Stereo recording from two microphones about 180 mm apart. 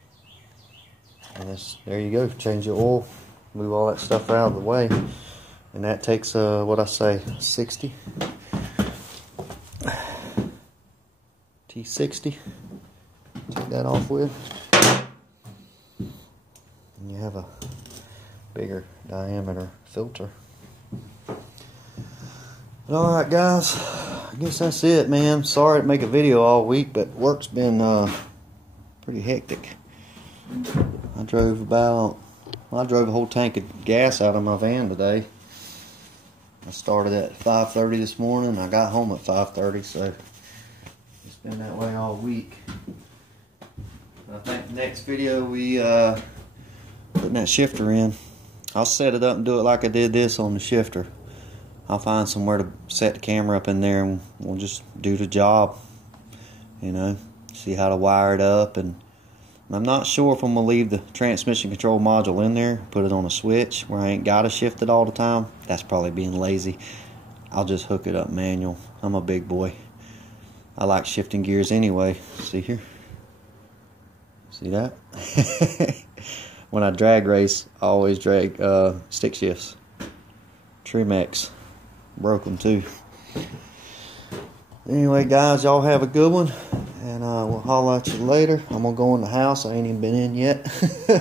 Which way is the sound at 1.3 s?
5° right (ahead or behind).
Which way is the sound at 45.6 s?
55° right (ahead or behind).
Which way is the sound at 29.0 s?
35° right (ahead or behind).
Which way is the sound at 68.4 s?
35° right (ahead or behind).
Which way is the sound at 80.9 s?
35° right (ahead or behind).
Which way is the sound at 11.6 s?
10° right (ahead or behind).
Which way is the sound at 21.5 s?
15° right (ahead or behind).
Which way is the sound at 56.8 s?
35° right (ahead or behind).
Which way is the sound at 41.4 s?
55° right (ahead or behind).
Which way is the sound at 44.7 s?
50° right (ahead or behind).